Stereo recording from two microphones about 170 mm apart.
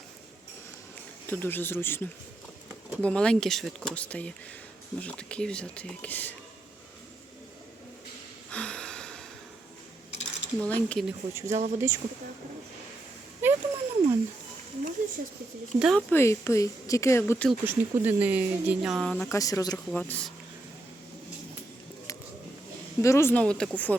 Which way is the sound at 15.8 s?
5° left (ahead or behind).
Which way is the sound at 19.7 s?
5° left (ahead or behind).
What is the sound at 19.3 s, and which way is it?
Speech, 20° left (ahead or behind).